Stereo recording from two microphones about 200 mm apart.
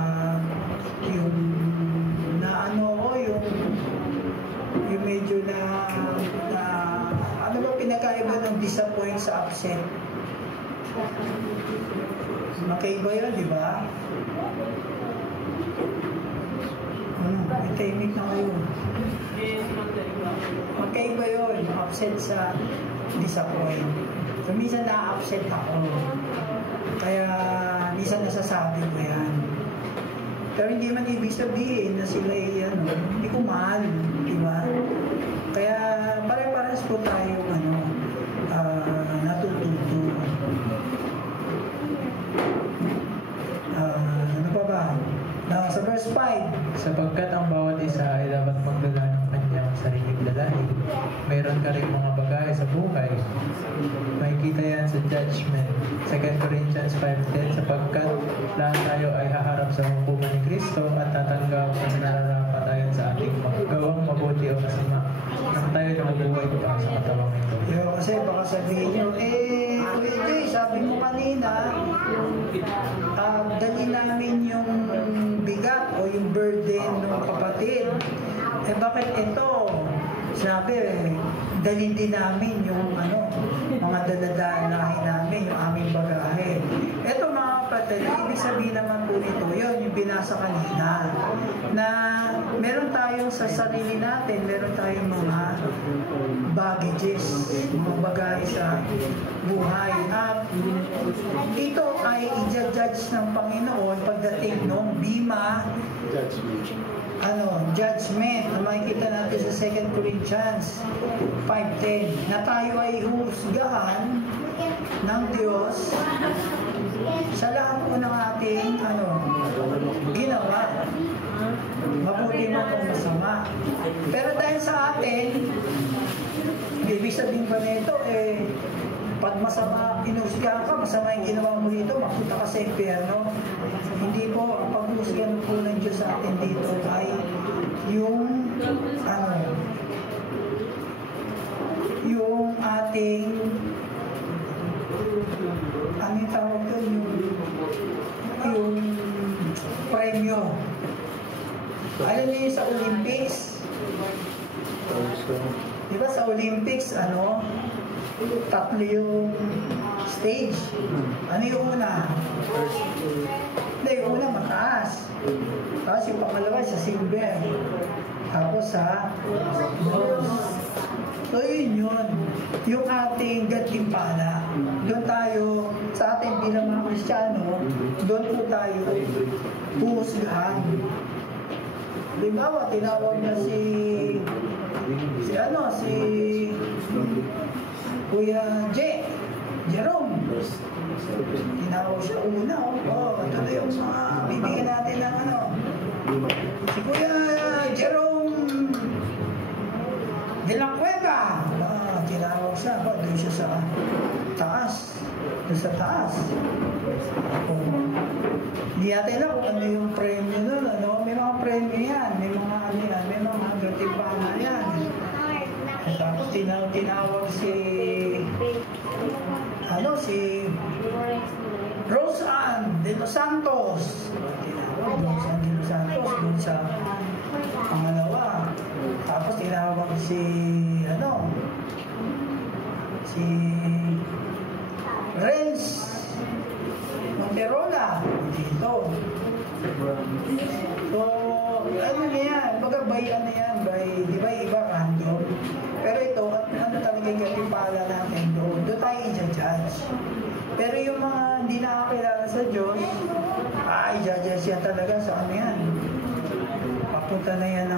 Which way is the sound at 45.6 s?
50° right (ahead or behind).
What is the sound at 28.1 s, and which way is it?
A woman's voice, 55° right (ahead or behind).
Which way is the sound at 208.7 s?
50° right (ahead or behind).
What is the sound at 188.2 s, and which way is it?
A man's voice, 50° right (ahead or behind).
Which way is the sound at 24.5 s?
55° right (ahead or behind).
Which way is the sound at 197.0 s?
55° right (ahead or behind).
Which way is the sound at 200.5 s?
55° right (ahead or behind).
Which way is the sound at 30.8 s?
55° right (ahead or behind).